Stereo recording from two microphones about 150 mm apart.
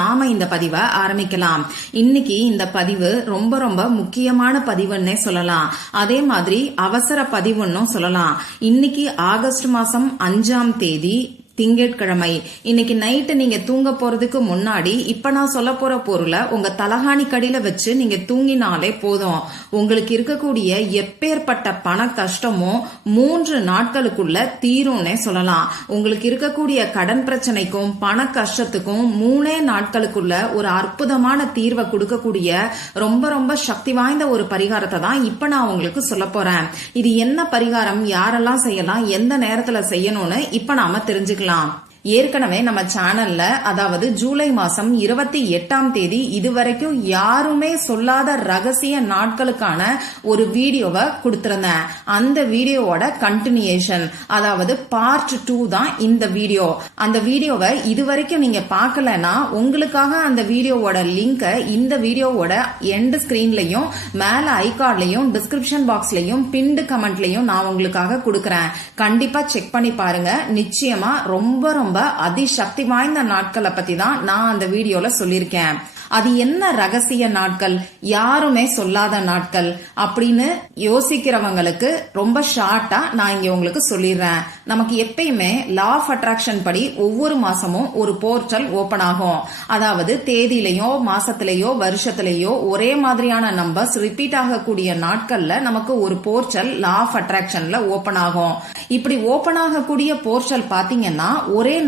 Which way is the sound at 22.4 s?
Centre (ahead or behind).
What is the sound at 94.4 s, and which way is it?
A woman's voice, 55° left (ahead or behind).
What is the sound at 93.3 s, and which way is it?
A woman's voice, 25° right (ahead or behind).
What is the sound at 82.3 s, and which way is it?
A woman's voice, 15° right (ahead or behind).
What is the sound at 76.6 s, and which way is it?
A woman's voice, 20° right (ahead or behind).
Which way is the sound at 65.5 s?
15° right (ahead or behind).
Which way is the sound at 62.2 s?
Centre (ahead or behind).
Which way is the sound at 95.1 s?
25° right (ahead or behind).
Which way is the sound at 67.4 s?
15° right (ahead or behind).